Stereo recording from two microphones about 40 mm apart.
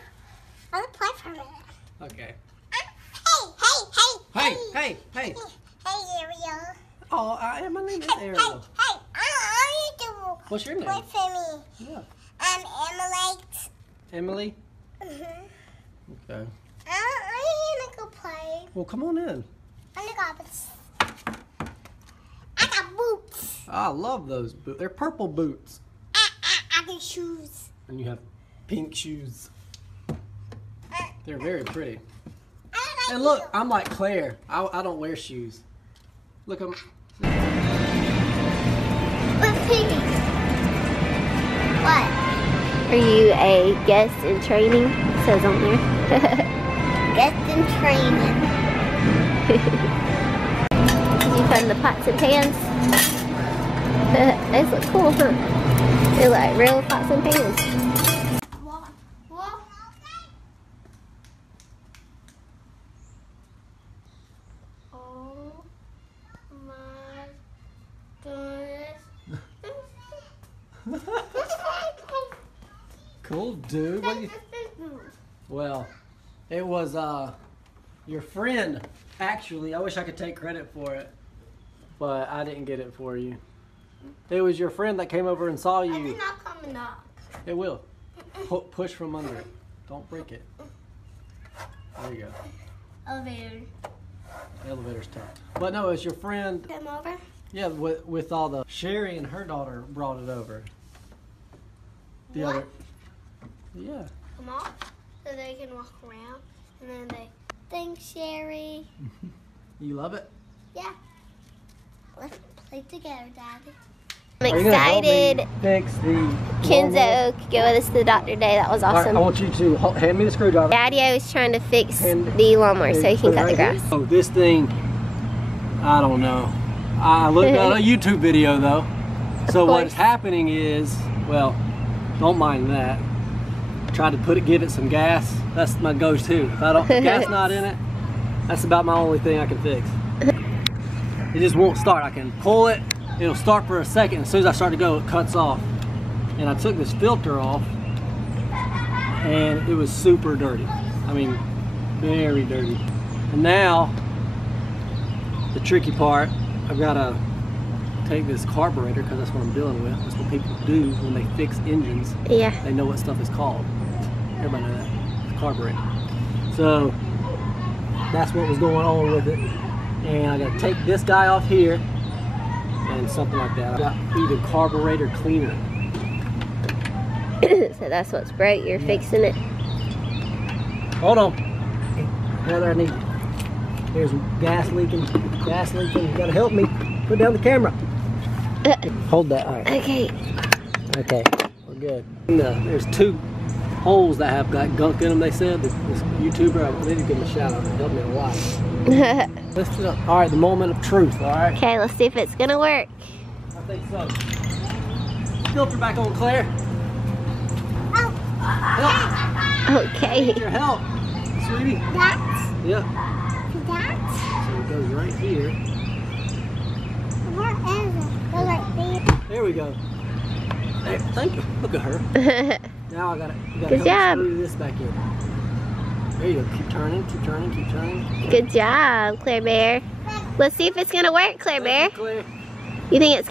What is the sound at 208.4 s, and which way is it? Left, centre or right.
Dog, centre.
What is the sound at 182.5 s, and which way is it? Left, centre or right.
Speech, centre.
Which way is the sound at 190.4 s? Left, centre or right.
Centre.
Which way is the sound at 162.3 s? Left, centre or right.
Centre.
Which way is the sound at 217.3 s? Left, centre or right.
Centre.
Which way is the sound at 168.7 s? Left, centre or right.
Centre.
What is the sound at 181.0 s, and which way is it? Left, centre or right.
Speech, centre.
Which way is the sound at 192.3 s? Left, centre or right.
Centre.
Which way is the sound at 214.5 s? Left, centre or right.
Centre.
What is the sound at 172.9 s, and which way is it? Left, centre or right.
Speech, centre.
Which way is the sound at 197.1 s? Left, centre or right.
Centre.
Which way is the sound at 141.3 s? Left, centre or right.
Centre.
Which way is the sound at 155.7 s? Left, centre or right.
Centre.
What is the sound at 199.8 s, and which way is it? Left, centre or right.
Speech, centre.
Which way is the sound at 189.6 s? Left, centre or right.
Centre.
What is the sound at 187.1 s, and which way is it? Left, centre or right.
Speech, centre.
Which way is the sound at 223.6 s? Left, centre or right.
Centre.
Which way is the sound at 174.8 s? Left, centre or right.
Centre.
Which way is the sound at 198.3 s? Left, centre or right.
Centre.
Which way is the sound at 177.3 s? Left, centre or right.
Right.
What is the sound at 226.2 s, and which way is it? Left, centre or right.
Speech, centre.